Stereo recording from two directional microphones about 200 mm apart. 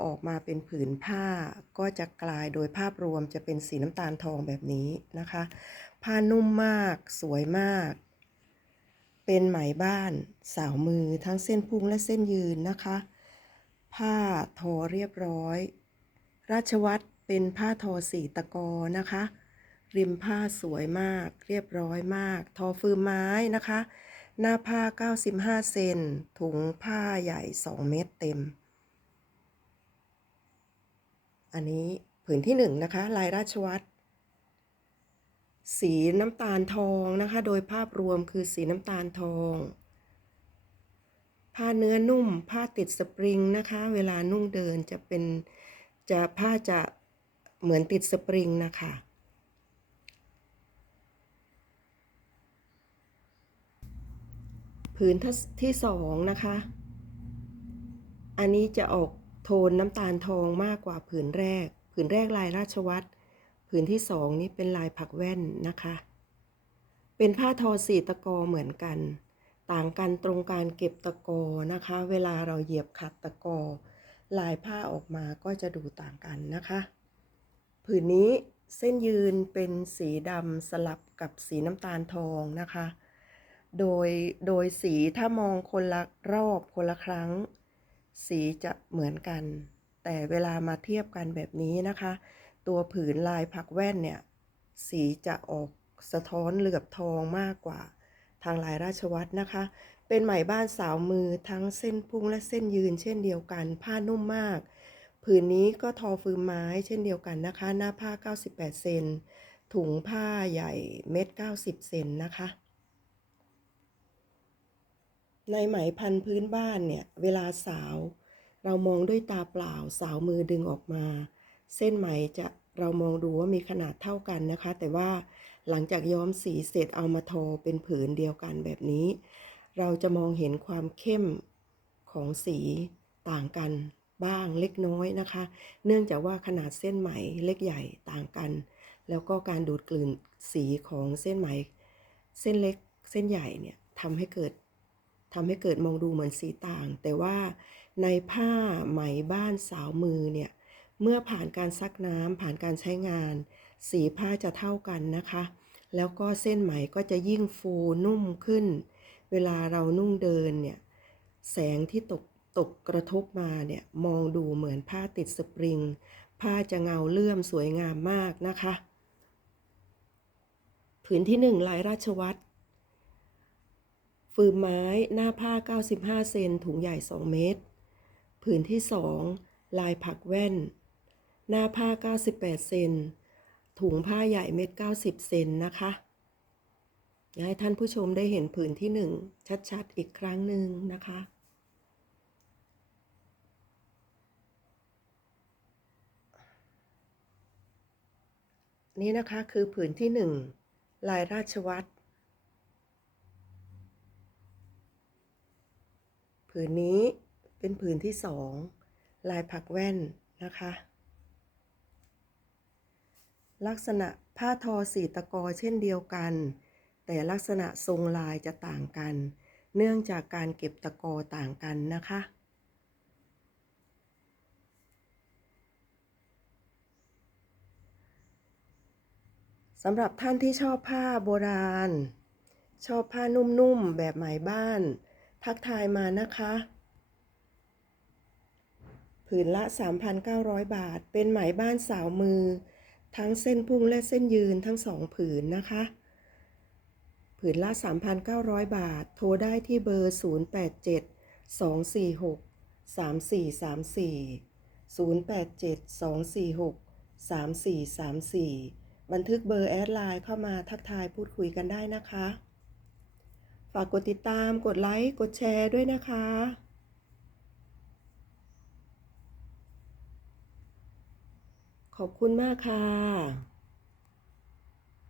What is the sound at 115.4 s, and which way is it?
Speech, 30° right (ahead or behind).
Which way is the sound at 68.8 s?
45° right (ahead or behind).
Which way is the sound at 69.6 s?
40° right (ahead or behind).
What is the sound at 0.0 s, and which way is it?
Speech, 10° right (ahead or behind).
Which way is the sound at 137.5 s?
40° right (ahead or behind).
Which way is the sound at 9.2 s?
15° right (ahead or behind).